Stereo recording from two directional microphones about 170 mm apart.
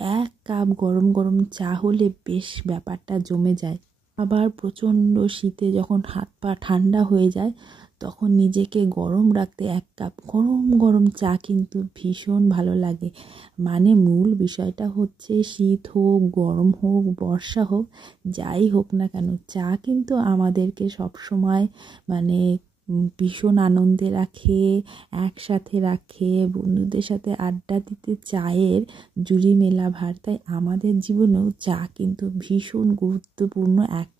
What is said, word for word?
এক কাপ গরম গরম চা হলে বেশ ব্যাপারটা জমে যায়। আবার প্রচণ্ড শীতে যখন হাত পা ঠান্ডা হয়ে যায় তখন নিজেকে গরম রাখতে এক কাপ গরম গরম চা কিন্তু ভীষণ ভালো লাগে। মানে মূল বিষয়টা হচ্ছে শীত হোক, গরম হোক, বর্ষা হোক, যাই হোক না কেন, চা কিন্তু আমাদেরকে সবসময় মানে ভীষণ আনন্দে রাখে, একসাথে রাখে। বন্ধুদের সাথে আড্ডা দিতে চায়ের জুড়ি মেলা ভার। তাই আমাদের জীবনেও চা কিন্তু ভীষণ গুরুত্বপূর্ণ এক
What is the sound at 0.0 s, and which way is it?
Speech, 30° right (ahead or behind).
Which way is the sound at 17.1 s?
25° right (ahead or behind).